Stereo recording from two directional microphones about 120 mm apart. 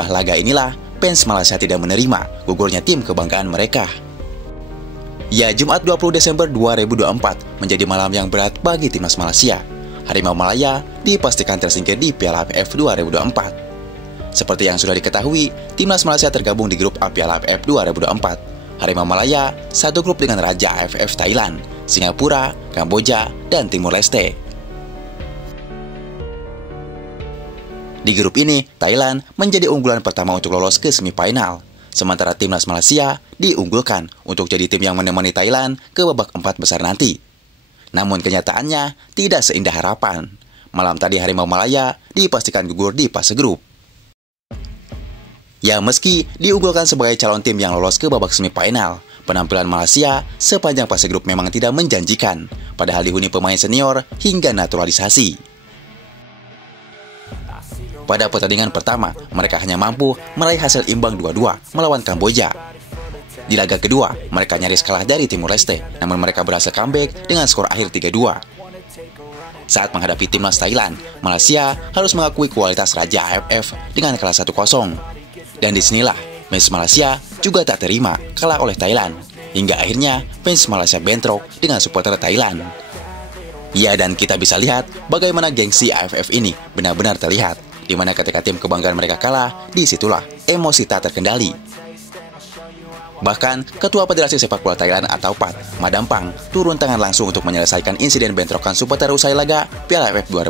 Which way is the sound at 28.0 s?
30° right (ahead or behind).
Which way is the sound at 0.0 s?
35° right (ahead or behind).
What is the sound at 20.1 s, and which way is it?
Speech, 30° right (ahead or behind).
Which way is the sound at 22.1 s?
35° right (ahead or behind).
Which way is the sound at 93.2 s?
35° right (ahead or behind).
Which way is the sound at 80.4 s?
40° right (ahead or behind).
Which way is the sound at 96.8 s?
35° right (ahead or behind).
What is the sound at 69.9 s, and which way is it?
Speech, 40° right (ahead or behind).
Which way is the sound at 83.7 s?
35° right (ahead or behind).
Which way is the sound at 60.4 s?
30° right (ahead or behind).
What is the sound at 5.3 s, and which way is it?
Speech, 35° right (ahead or behind).